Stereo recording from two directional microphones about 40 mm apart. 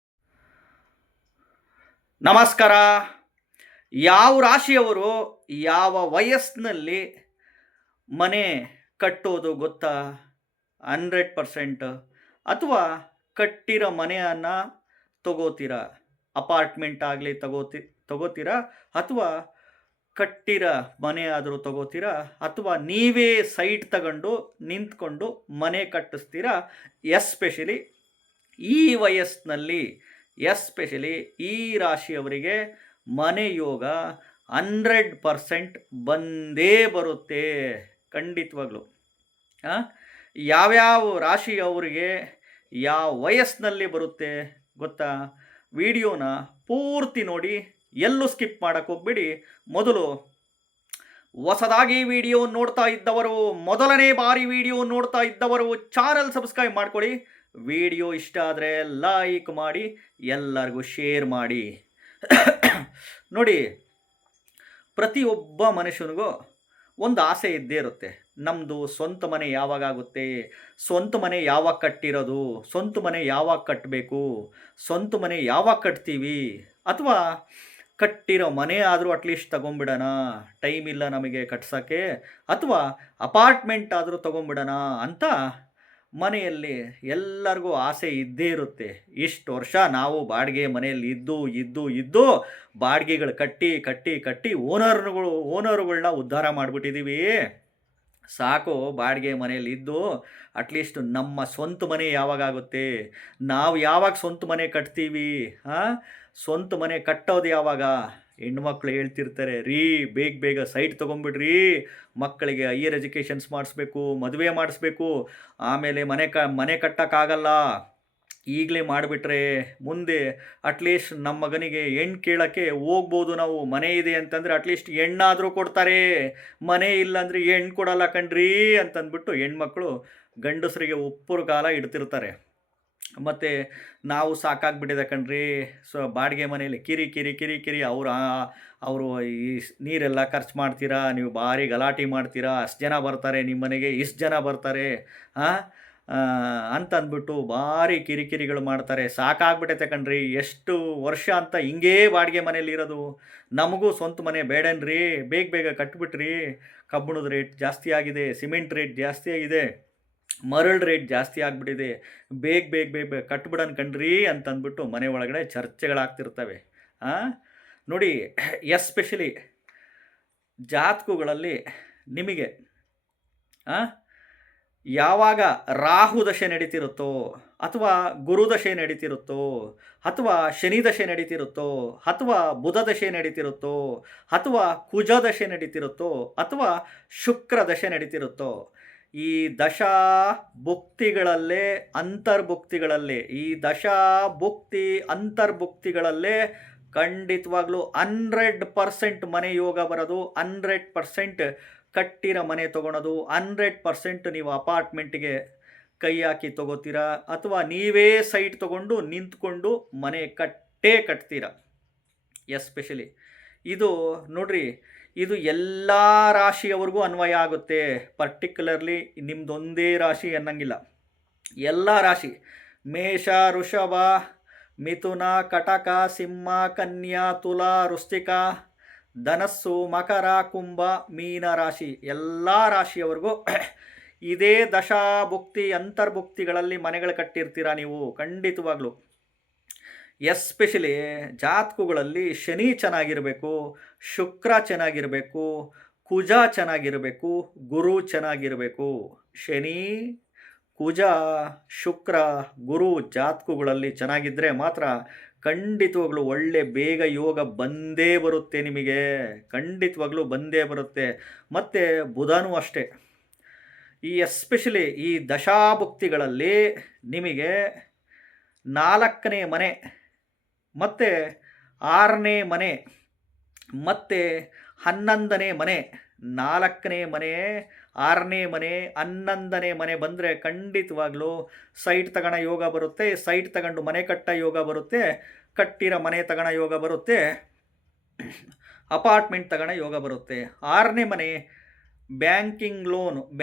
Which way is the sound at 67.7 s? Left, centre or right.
Right.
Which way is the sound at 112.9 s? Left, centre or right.
Right.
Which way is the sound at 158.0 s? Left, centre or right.
Right.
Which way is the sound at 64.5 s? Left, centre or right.
Right.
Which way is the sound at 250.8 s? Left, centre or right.
Right.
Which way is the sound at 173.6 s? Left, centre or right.
Right.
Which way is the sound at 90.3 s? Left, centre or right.
Right.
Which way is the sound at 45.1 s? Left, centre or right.
Right.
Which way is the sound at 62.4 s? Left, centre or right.
Right.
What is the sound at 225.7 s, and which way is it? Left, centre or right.
Speech, right.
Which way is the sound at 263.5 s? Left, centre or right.
Right.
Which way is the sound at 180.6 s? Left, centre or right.
Right.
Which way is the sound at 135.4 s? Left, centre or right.
Right.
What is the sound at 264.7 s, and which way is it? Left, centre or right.
Speech, right.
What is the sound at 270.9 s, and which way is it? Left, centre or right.
Speech, right.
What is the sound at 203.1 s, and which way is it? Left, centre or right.
Speech, right.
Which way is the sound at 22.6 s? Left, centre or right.
Right.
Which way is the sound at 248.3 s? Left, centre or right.
Right.